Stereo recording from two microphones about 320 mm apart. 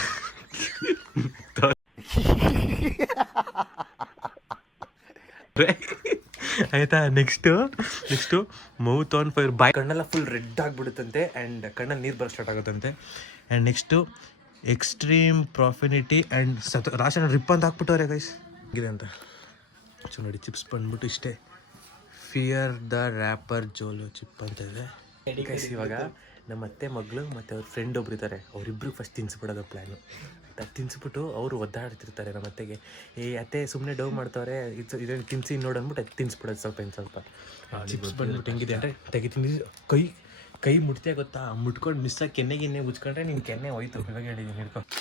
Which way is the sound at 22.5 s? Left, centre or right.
Centre.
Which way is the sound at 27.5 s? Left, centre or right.
Centre.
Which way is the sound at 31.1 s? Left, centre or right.
Centre.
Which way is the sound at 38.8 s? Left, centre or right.
Left.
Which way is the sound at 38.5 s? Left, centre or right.
Left.